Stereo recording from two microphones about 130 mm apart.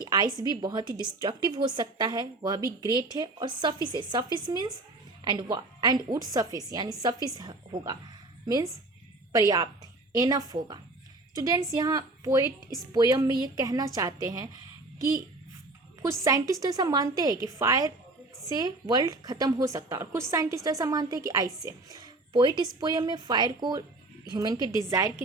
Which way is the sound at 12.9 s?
30° right (ahead or behind).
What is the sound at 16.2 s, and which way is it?
A woman's voice, 25° right (ahead or behind).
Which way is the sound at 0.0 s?
35° right (ahead or behind).